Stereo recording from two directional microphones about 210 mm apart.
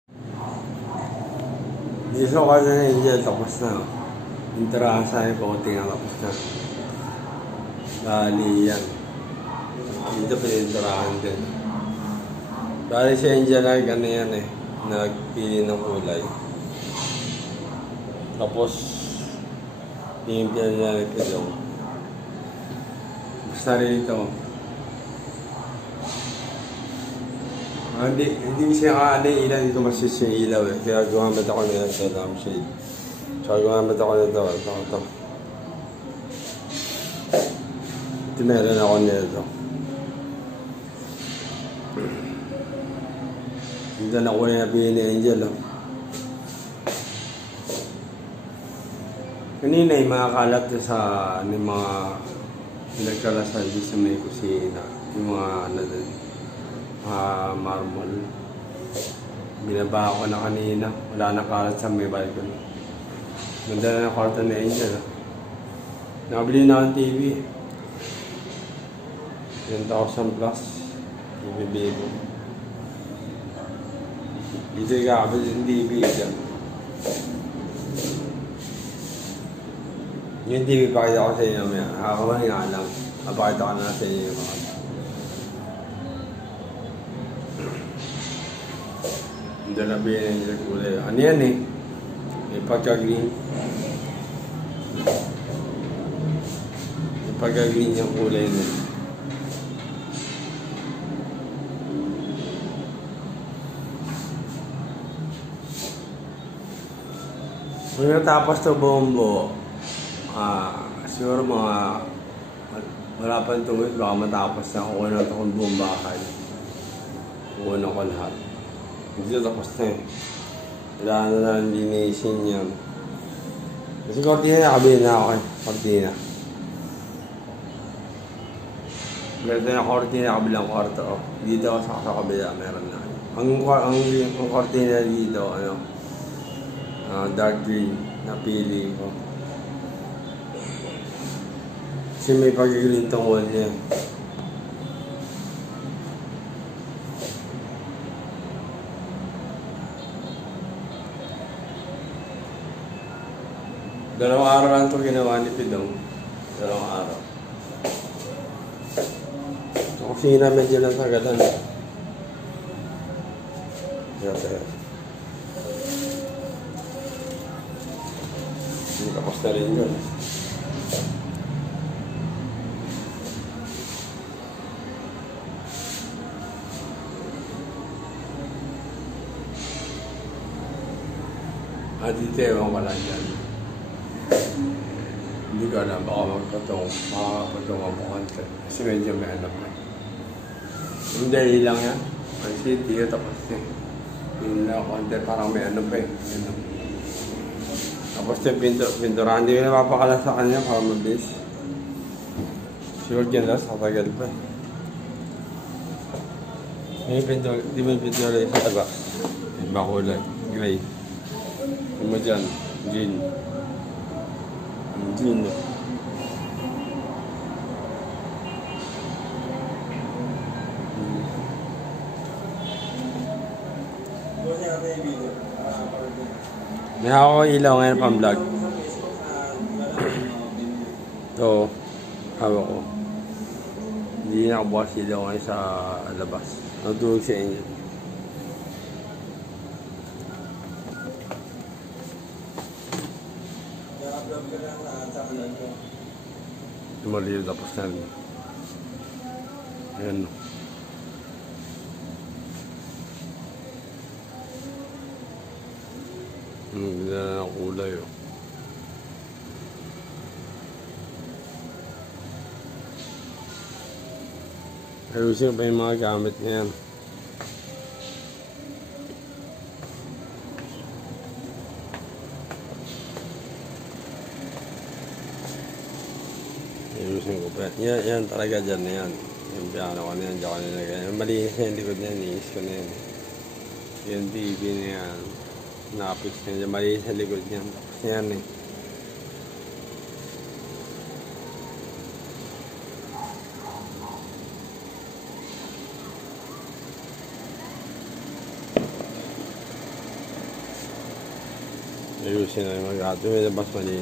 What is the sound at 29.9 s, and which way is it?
A man's voice, 20° left (ahead or behind).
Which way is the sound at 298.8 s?
35° left (ahead or behind).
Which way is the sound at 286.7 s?
5° left (ahead or behind).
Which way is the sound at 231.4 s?
10° left (ahead or behind).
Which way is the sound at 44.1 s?
15° left (ahead or behind).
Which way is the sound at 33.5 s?
5° left (ahead or behind).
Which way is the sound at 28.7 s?
5° left (ahead or behind).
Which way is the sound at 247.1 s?
10° left (ahead or behind).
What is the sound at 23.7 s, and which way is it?
Speech, 5° left (ahead or behind).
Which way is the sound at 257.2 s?
5° right (ahead or behind).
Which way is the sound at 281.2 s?
Centre (ahead or behind).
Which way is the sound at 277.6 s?
Centre (ahead or behind).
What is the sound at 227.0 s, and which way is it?
A man's voice, 5° left (ahead or behind).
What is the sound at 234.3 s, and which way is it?
Speech, 10° left (ahead or behind).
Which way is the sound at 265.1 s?
20° left (ahead or behind).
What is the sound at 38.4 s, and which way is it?
A man's voice, 20° left (ahead or behind).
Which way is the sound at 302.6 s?
5° left (ahead or behind).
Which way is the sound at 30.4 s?
5° left (ahead or behind).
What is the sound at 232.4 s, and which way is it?
Speech, 10° left (ahead or behind).